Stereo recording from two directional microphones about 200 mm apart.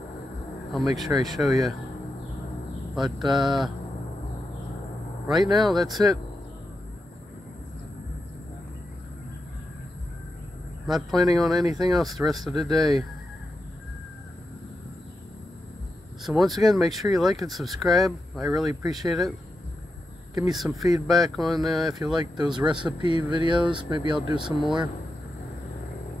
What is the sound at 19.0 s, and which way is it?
Speech, centre (ahead or behind).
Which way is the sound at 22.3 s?
20° right (ahead or behind).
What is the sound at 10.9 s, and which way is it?
Speech, centre (ahead or behind).